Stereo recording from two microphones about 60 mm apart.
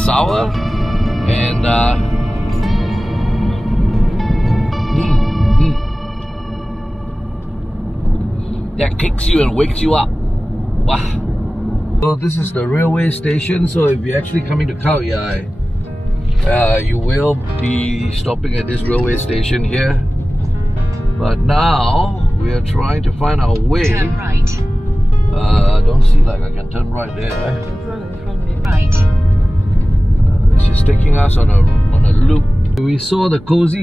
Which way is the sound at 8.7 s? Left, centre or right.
Centre.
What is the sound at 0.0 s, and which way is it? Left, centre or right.
Music, centre.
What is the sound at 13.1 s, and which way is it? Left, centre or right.
Speech, left.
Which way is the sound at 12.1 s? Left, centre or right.
Left.